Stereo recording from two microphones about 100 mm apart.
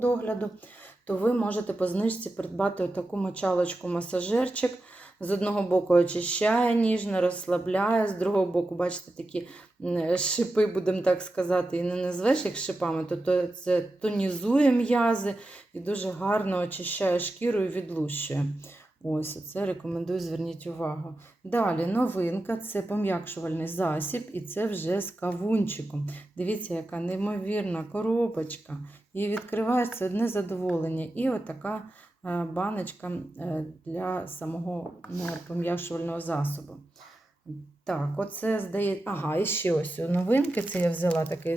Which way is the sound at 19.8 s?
5° left (ahead or behind).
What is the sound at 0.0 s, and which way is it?
Speech, 20° left (ahead or behind).